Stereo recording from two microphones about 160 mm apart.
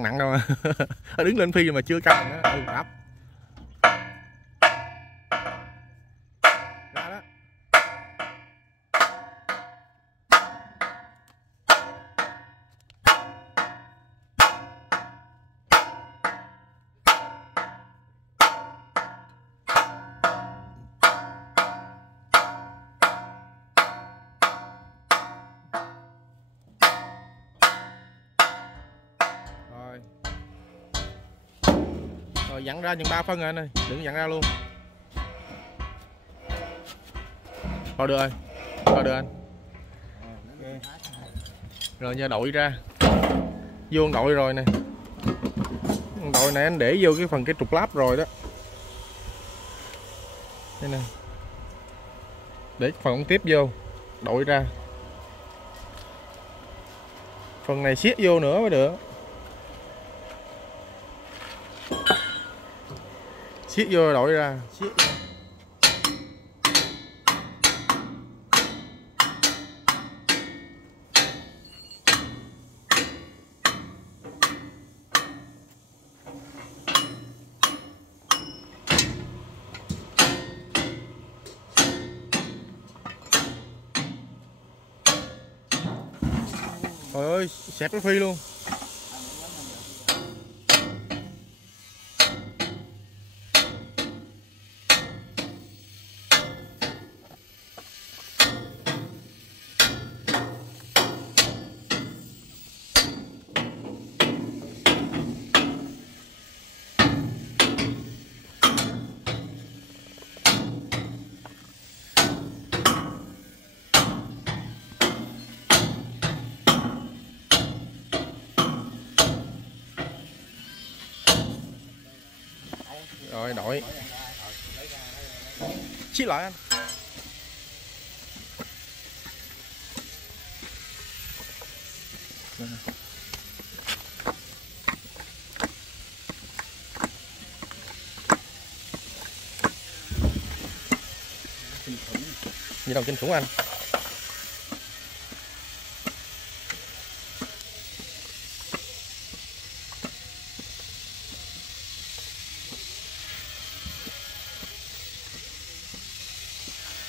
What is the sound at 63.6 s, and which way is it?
Speech, centre (ahead or behind).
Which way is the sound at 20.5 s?
Centre (ahead or behind).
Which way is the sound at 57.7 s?
10° right (ahead or behind).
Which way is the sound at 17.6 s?
5° left (ahead or behind).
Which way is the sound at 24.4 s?
30° left (ahead or behind).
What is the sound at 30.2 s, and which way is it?
Music, 30° right (ahead or behind).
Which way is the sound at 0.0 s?
10° right (ahead or behind).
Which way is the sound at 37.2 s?
35° right (ahead or behind).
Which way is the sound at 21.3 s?
5° left (ahead or behind).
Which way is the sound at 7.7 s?
Centre (ahead or behind).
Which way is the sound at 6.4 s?
5° left (ahead or behind).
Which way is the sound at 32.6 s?
Centre (ahead or behind).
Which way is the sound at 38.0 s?
5° right (ahead or behind).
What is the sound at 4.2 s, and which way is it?
Percussion, 5° left (ahead or behind).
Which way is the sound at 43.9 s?
10° right (ahead or behind).